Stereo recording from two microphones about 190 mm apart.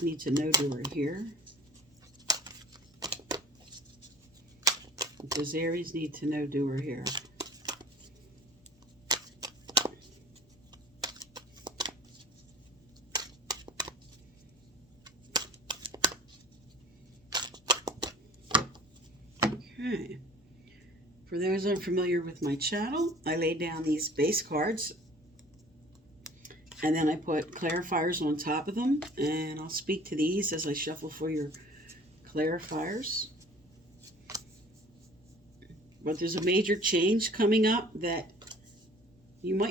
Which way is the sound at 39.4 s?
50° right (ahead or behind).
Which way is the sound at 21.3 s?
50° right (ahead or behind).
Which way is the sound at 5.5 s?
50° right (ahead or behind).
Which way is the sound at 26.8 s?
45° right (ahead or behind).